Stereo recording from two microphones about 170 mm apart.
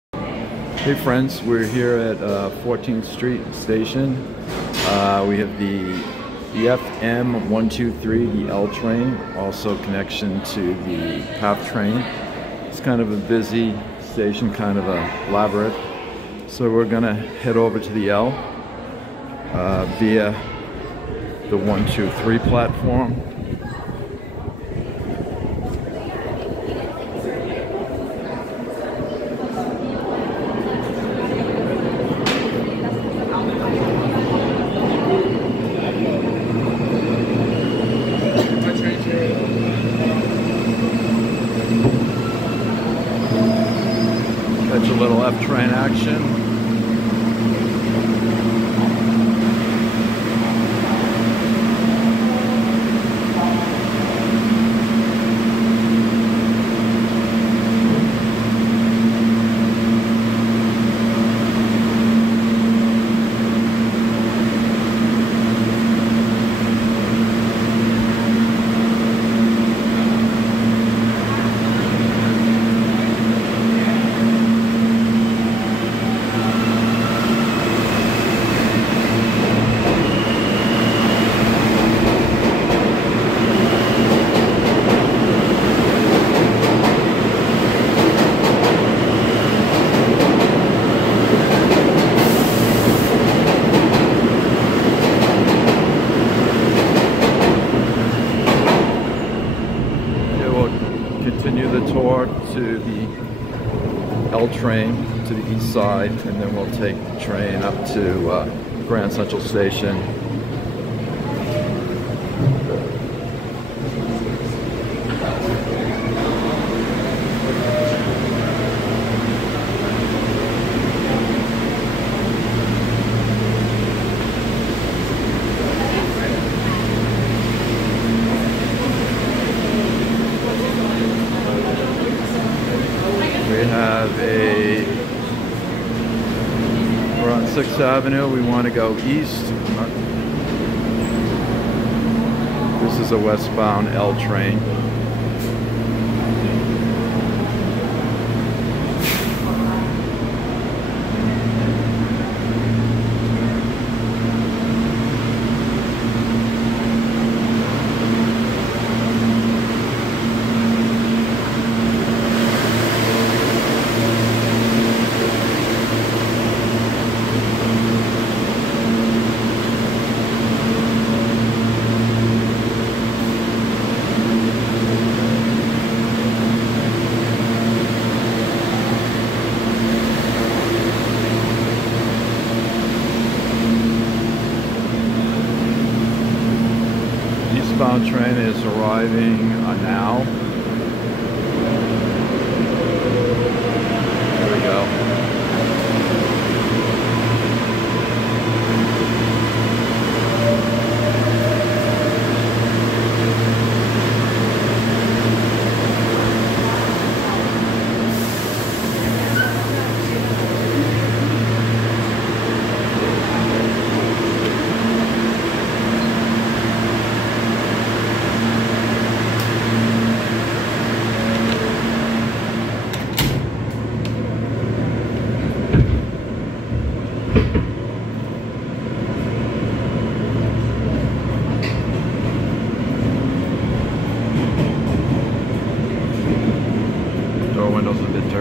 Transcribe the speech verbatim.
Hey friends, we're here at uh, fourteenth Street Station. Uh, we have the E F M one two three, the L train, also connection to the PATH train. It's kind of a busy station, kind of a labyrinth. So we're gonna head over to the L uh, via the one two three platform. Catch a little F train action. Continue the tour to the L train to the east side, and then we'll take the train up to uh, Grand Central Station. We have a, we're on sixth Avenue, we want to go east. This is a westbound L train. Eastbound train is arriving uh, now. There we go. Windows have been turned.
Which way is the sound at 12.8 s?
5° left (ahead or behind).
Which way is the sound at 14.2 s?
15° right (ahead or behind).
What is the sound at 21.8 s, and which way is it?
Speech, 5° left (ahead or behind).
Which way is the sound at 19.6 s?
5° left (ahead or behind).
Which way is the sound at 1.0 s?
Centre (ahead or behind).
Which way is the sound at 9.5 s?
Centre (ahead or behind).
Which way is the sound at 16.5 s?
Centre (ahead or behind).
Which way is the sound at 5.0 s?
5° left (ahead or behind).